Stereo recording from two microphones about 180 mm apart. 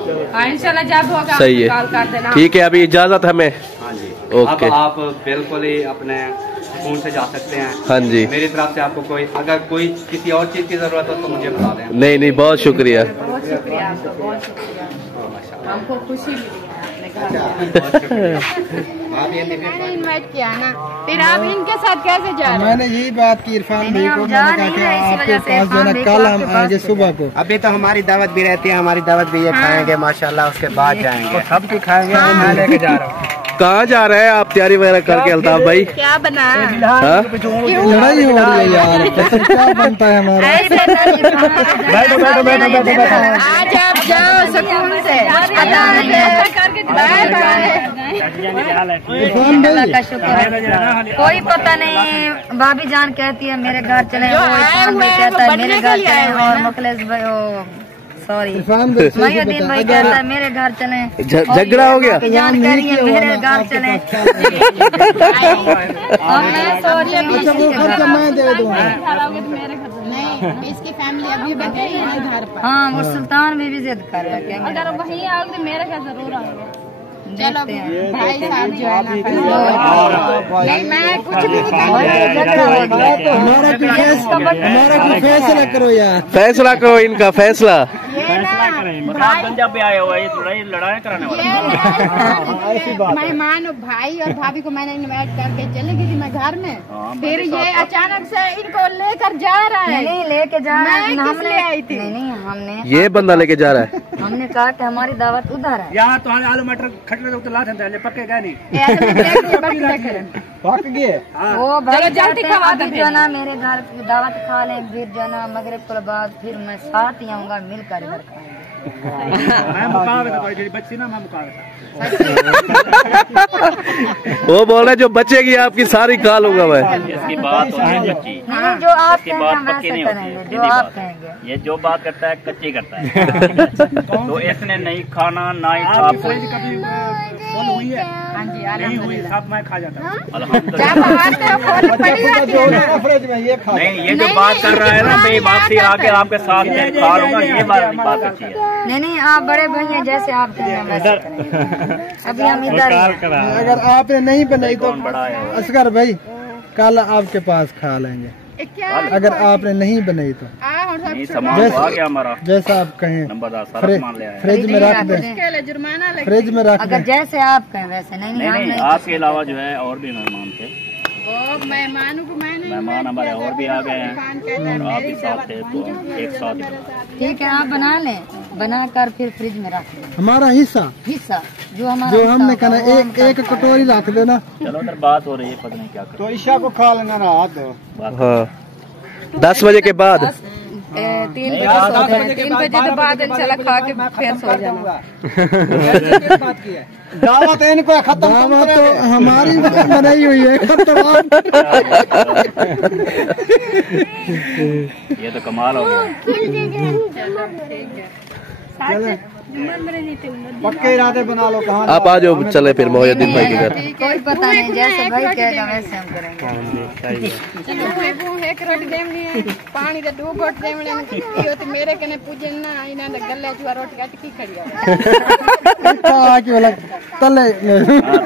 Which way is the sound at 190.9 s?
20° left (ahead or behind).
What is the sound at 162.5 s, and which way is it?
Speech, 80° left.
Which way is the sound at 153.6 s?
50° left (ahead or behind).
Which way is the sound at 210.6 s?
40° right (ahead or behind).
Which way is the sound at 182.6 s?
75° left (ahead or behind).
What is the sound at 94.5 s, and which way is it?
A woman's voice, 25° left (ahead or behind).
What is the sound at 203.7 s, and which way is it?
Speech, 80° left.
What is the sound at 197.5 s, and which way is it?
Speech, 40° right (ahead or behind).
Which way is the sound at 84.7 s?
75° left (ahead or behind).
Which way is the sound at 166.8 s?
20° left (ahead or behind).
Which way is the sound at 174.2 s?
60° left (ahead or behind).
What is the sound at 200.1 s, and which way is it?
Speech, 85° left.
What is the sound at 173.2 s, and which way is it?
Speech, 5° left (ahead or behind).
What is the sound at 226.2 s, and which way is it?
A man's voice, 55° left (ahead or behind).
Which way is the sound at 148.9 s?
20° left (ahead or behind).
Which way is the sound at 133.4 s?
5° left (ahead or behind).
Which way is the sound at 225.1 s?
10° left (ahead or behind).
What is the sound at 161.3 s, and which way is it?
Speech, 10° left (ahead or behind).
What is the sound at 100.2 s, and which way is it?
A man's voice, 20° left (ahead or behind).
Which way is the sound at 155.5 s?
70° left (ahead or behind).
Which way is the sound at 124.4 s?
10° left (ahead or behind).